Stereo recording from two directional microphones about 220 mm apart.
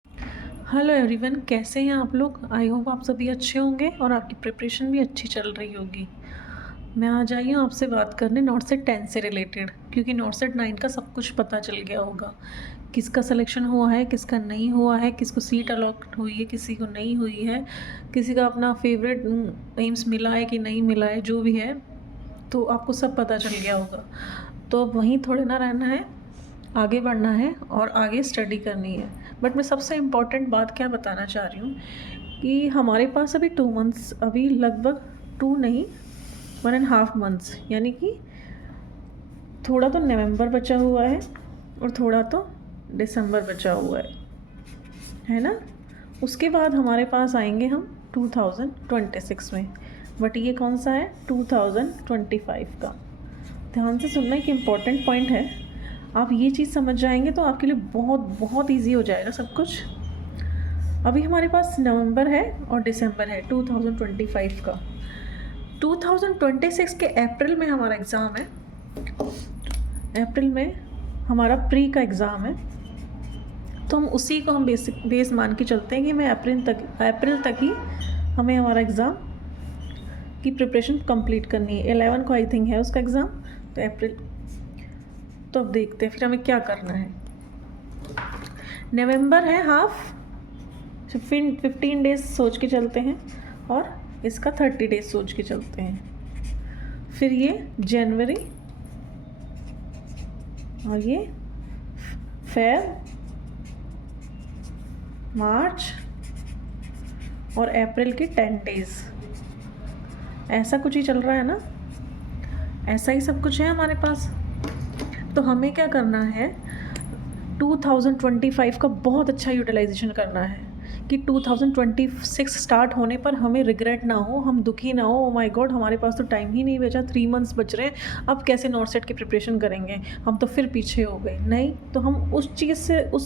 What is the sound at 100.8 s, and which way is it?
A woman's voice, 30° right (ahead or behind).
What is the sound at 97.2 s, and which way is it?
A woman's voice, 45° right (ahead or behind).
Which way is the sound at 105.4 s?
35° right (ahead or behind).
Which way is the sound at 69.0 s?
45° right (ahead or behind).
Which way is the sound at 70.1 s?
40° right (ahead or behind).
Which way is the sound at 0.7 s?
40° right (ahead or behind).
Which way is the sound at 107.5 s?
40° right (ahead or behind).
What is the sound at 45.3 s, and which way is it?
A woman's voice, 45° right (ahead or behind).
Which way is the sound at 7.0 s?
50° right (ahead or behind).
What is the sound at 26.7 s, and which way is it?
A woman's voice, 35° right (ahead or behind).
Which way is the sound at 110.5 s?
40° right (ahead or behind).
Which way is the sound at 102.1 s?
35° right (ahead or behind).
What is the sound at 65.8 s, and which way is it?
A woman's voice, 50° right (ahead or behind).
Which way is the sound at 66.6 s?
50° right (ahead or behind).